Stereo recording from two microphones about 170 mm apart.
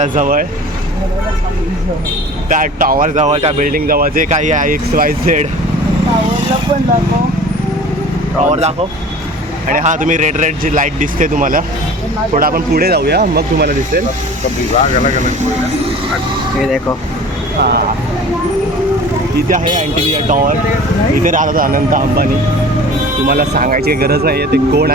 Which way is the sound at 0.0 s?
50° right (ahead or behind).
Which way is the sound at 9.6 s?
50° right (ahead or behind).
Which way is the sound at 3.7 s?
60° right (ahead or behind).